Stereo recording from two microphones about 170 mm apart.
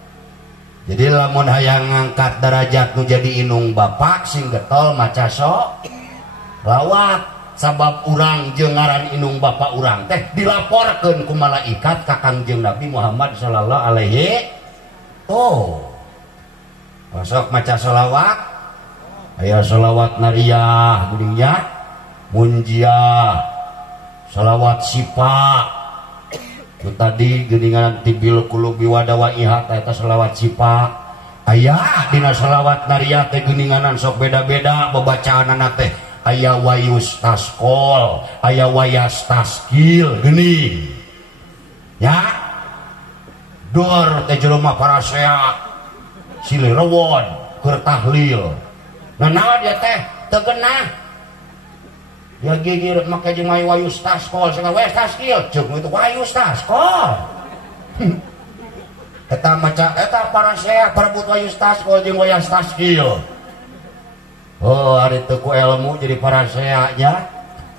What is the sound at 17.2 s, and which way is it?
A man's voice, 25° right (ahead or behind).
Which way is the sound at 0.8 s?
25° right (ahead or behind).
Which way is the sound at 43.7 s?
25° right (ahead or behind).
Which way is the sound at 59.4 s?
25° right (ahead or behind).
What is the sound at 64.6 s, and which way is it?
A man's voice, 25° right (ahead or behind).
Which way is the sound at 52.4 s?
25° right (ahead or behind).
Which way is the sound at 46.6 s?
25° right (ahead or behind).